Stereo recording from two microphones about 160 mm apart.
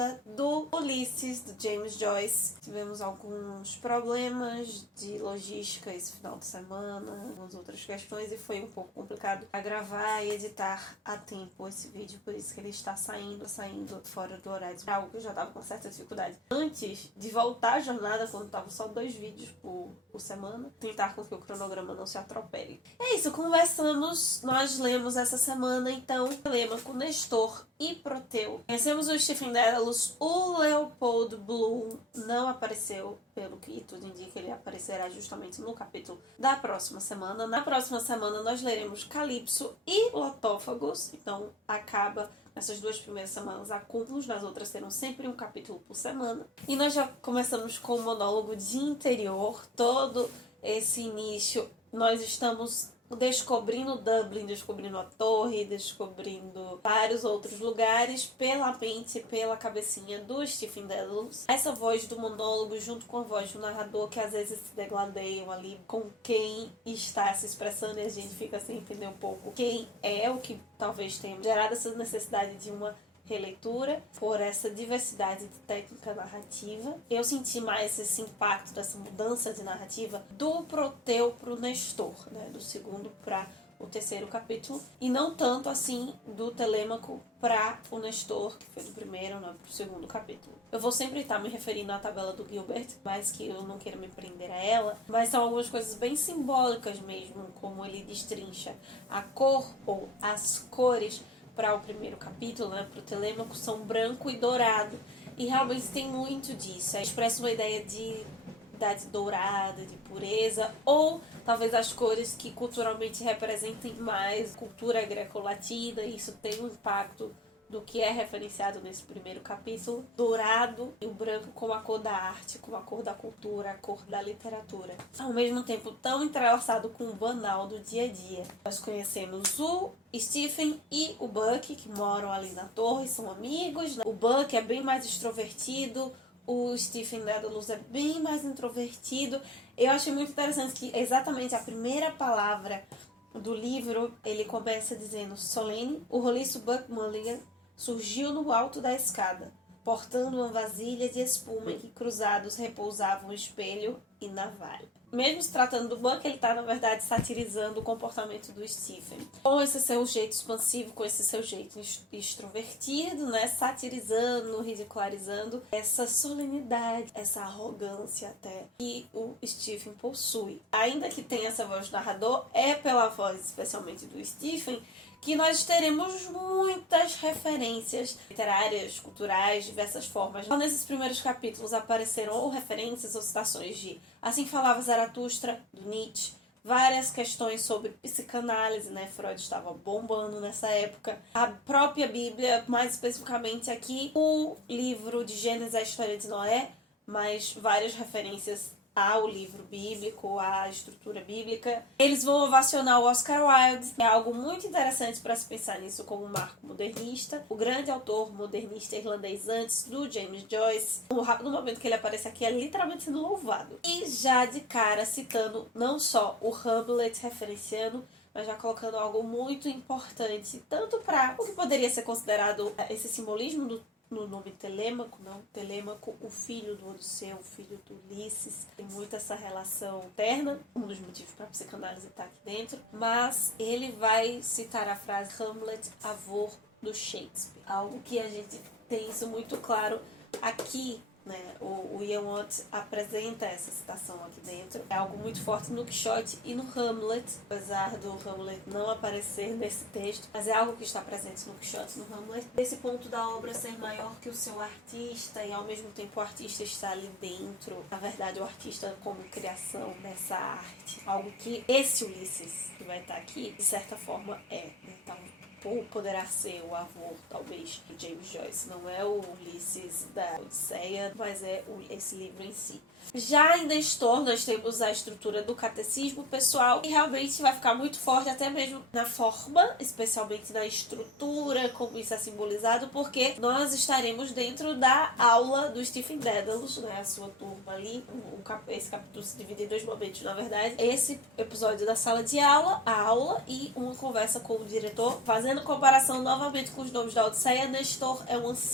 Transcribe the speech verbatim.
do Ulisses, do James Joyce. Tivemos alguns problemas de logística esse final de semana, algumas outras questões, e foi um pouco complicado a gravar e editar a tempo esse vídeo, por isso que ele está saindo, saindo fora do horário. É algo que eu já estava com certa dificuldade antes de voltar à jornada, quando estava só dois vídeos por, por semana, tentar com que o cronograma não se atropele. É isso, conversamos, nós lemos essa semana, então, Telêmaco, Nestor e Proteu. Conhecemos o Stephen Dedalus, o Leopold Bloom não apareceu, pelo que tudo indica, ele aparecerá justamente no capítulo da próxima semana. Na próxima semana nós leremos Calypso e Lotófagos, então acaba nessas duas primeiras semanas acúmulos, nas outras serão sempre um capítulo por semana. E nós já começamos com o monólogo de interior, todo esse início nós estamos descobrindo Dublin, descobrindo a torre, descobrindo vários outros lugares pela mente, pela cabecinha do Stephen Dedalus. Essa voz do monólogo junto com a voz do narrador, que às vezes se degladeiam ali com quem está se expressando, e a gente fica sem entender um pouco quem é, o que talvez tenha gerado essa necessidade de uma releitura, por essa diversidade de técnica narrativa. Eu senti mais esse impacto dessa mudança de narrativa do Proteu pro Nestor, né, do segundo para o terceiro capítulo, e não tanto assim do Telêmaco para o Nestor, que foi do primeiro, né, pro segundo capítulo. Eu vou sempre estar me referindo à tabela do Gilbert, mais que eu não queira me prender a ela, mas são algumas coisas bem simbólicas mesmo, como ele destrincha a cor ou as cores para o primeiro capítulo, né, para o Telêmaco, são branco e dourado. E realmente tem muito disso. Expressa uma ideia de idade dourada, de pureza, ou talvez as cores que culturalmente representem mais cultura greco-latina. Isso tem um impacto do que é referenciado nesse primeiro capítulo. Dourado e o branco como a cor da arte, como a cor da cultura, a cor da literatura. Ao mesmo tempo tão entrelaçado com o banal do dia a dia. Nós conhecemos o Stephen e o Buck, que moram ali na torre, são amigos. O Buck é bem mais extrovertido, o Stephen Dedalus é bem mais introvertido. Eu achei muito interessante que exatamente a primeira palavra do livro, ele começa dizendo: solene, o roliço Buck Mulligan surgiu no alto da escada, portando uma vasilha de espuma em que cruzados repousavam o espelho e navalha. Mesmo se tratando do Buck, ele está, na verdade, satirizando o comportamento do Stephen. Com esse seu jeito expansivo, com esse seu jeito extrovertido, né? Satirizando, ridicularizando essa solenidade, essa arrogância até que o Stephen possui. Ainda que tenha essa voz do narrador, é pela voz especialmente do Stephen que nós teremos muitas referências literárias, culturais, diversas formas. Nesses primeiros capítulos apareceram ou referências ou citações de Assim Falava Zaratustra, do Nietzsche, várias questões sobre psicanálise, né? Freud estava bombando nessa época. A própria Bíblia, mais especificamente aqui, o livro de Gênesis, a história de Noé, mas várias referências ao livro bíblico, à estrutura bíblica. Eles vão ovacionar o Oscar Wilde. É algo muito interessante para se pensar nisso como um marco modernista. O grande autor modernista irlandês antes do James Joyce. No momento que ele aparece aqui, é literalmente sendo louvado. E já de cara citando não só o Hamlet, referenciando, mas já colocando algo muito importante, tanto para o que poderia ser considerado esse simbolismo do no nome Telêmaco, não? Telêmaco, o filho do Odisseu, o filho do Ulisses. Tem muito essa relação terna, um dos motivos para a psicanálise estar aqui dentro. Mas ele vai citar a frase Hamlet, avô do Shakespeare. Algo que a gente tem isso muito claro aqui, né? O, o Ian Watt apresenta essa citação aqui dentro. É algo muito forte no Quixote e no Hamlet, apesar do Hamlet não aparecer nesse texto, mas é algo que está presente no Quixote e no Hamlet. Esse ponto da obra ser maior que o seu artista, e ao mesmo tempo o artista está ali dentro. Na verdade, o artista como criação dessa arte. Algo que esse Ulisses que vai estar aqui, de certa forma, é. Então, ou poderá ser o avô, talvez, de James Joyce. Não é o Ulisses da Odisseia, mas é o, esse livro em si. Já em Nestor, nós temos a estrutura do catecismo pessoal, e realmente vai ficar muito forte, até mesmo na forma, especialmente na estrutura, como isso é simbolizado, porque nós estaremos dentro da aula do Stephen Dedalus, né, a sua turma ali. O, o, esse capítulo se divide em dois momentos, na verdade. Esse episódio da sala de aula, a aula, e uma conversa com o diretor, fazendo comparação novamente com os nomes da Odisseia. Nestor é um ancião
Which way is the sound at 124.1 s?
35° left (ahead or behind).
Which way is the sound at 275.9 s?
35° left (ahead or behind).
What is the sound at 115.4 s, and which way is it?
Speech, 30° left (ahead or behind).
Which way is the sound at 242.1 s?
35° left (ahead or behind).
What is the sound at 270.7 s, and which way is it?
A woman's voice, 35° left (ahead or behind).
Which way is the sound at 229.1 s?
30° left (ahead or behind).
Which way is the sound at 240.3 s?
35° left (ahead or behind).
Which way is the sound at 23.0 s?
25° left (ahead or behind).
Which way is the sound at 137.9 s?
30° left (ahead or behind).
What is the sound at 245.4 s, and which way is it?
Speech, 30° left (ahead or behind).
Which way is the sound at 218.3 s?
30° left (ahead or behind).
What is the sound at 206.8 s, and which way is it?
Speech, 35° left (ahead or behind).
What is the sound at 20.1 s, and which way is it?
Speech, 25° left (ahead or behind).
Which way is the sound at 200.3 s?
35° left (ahead or behind).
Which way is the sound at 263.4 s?
35° left (ahead or behind).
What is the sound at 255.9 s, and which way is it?
A woman's voice, 35° left (ahead or behind).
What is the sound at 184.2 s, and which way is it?
A woman's voice, 30° left (ahead or behind).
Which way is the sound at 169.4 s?
30° left (ahead or behind).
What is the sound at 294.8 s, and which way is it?
A woman's voice, 35° left (ahead or behind).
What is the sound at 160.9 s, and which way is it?
A woman's voice, 30° left (ahead or behind).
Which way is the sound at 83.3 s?
30° left (ahead or behind).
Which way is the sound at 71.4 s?
30° left (ahead or behind).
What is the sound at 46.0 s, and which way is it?
A woman's voice, 30° left (ahead or behind).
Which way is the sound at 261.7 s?
35° left (ahead or behind).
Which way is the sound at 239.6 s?
35° left (ahead or behind).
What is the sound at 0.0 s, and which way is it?
Speech, 25° left (ahead or behind).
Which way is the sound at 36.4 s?
25° left (ahead or behind).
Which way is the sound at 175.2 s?
30° left (ahead or behind).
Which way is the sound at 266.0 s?
35° left (ahead or behind).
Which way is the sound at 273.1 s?
30° left (ahead or behind).